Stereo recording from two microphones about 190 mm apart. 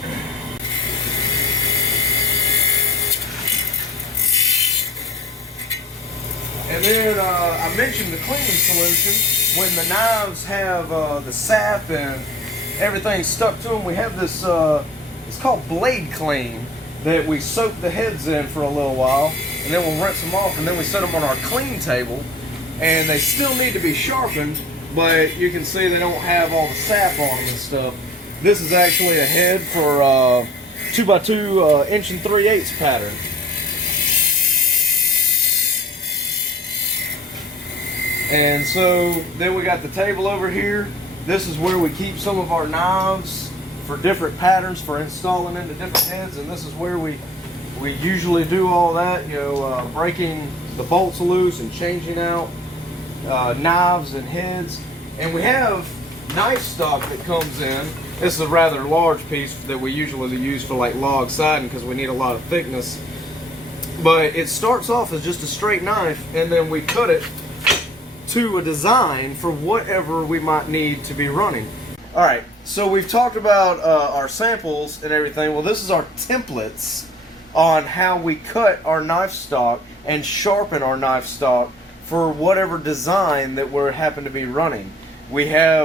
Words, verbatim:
And then uh, I mentioned the cleaning solution. When the knives have uh, the sap and everything stuck to them, we have this, uh, it's called Blade Clean, that we soak the heads in for a little while, and then we'll rinse them off, and then we set them on our clean table. And they still need to be sharpened, but you can see they don't have all the sap on them and stuff. This is actually a head for uh, two by two uh, inch and three eighths pattern. And so then we got the table over here. This is where we keep some of our knives for different patterns for installing into different heads, and this is where we we usually do all that, you know, uh, breaking the bolts loose and changing out uh, knives and heads. And we have knife stock that comes in. This is a rather large piece that we usually use for like log siding because we need a lot of thickness. But it starts off as just a straight knife, and then we cut it to a design for whatever we might need to be running. All right, so we've talked about uh, our samples and everything. Well, this is our templates on how we cut our knife stock and sharpen our knife stock for whatever design that we happen to be running. We have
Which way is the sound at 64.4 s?
Centre (ahead or behind).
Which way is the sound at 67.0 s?
Centre (ahead or behind).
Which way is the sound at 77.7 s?
15° left (ahead or behind).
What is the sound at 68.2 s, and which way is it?
Speech, 20° left (ahead or behind).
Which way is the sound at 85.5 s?
10° left (ahead or behind).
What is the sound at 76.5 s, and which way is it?
Speech, centre (ahead or behind).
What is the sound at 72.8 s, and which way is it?
Speech, 30° left (ahead or behind).